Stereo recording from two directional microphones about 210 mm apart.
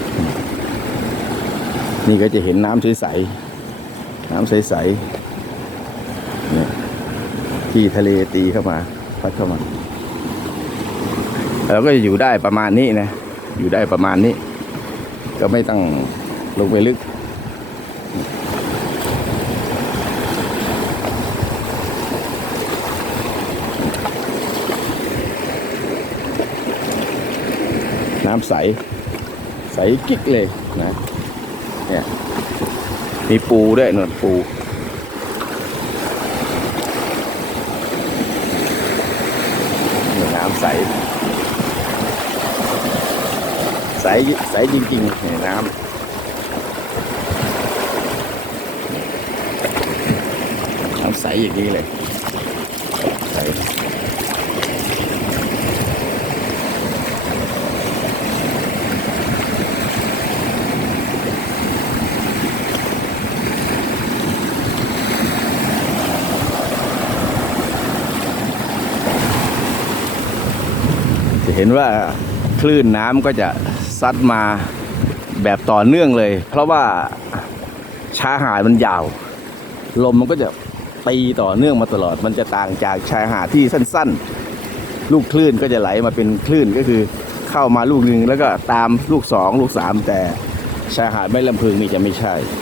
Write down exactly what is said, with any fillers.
นี่ก็จะเห็นน้ำใสๆน้ำใสๆเนี่ยที่ทะเลตีเข้ามาพัดเข้ามาเราก็จะอยู่ได้ประมาณนี้นะอยู่ได้ประมาณนี้ก็ไม่ต้องลงไปลึกน้ำใสใสกิ๊กเลยนะเนี่ยมีปูด้วยหนวดปูน้ำใสใสใสจริงๆในน้ำน้ำใสอย่างนี้เลยใสจะเห็นว่าคลื่นน้ำก็จะซัดมาแบบต่อเนื่องเลยเพราะว่าชายหาดมันยาวลมมันก็จะตีต่อเนื่องมาตลอดมันจะต่างจากชายหาดที่สั้นๆลูกคลื่นก็จะไหลมาเป็นคลื่นก็คือเข้ามาลูกหนึ่งแล้วก็ตามลูกสองลูกสามแต่ชายหาดแม่ลำพึงนี่จะไม่ใช่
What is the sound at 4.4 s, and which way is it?
Speech, 20° left (ahead or behind).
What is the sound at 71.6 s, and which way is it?
Speech, 15° left (ahead or behind).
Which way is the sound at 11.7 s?
10° left (ahead or behind).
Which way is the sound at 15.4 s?
15° left (ahead or behind).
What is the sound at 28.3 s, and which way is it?
Speech, 30° left (ahead or behind).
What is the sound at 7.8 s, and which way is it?
Speech, 15° left (ahead or behind).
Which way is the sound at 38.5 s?
50° left (ahead or behind).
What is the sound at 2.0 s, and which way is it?
Speech, 15° left (ahead or behind).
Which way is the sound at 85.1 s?
20° left (ahead or behind).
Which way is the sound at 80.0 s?
20° left (ahead or behind).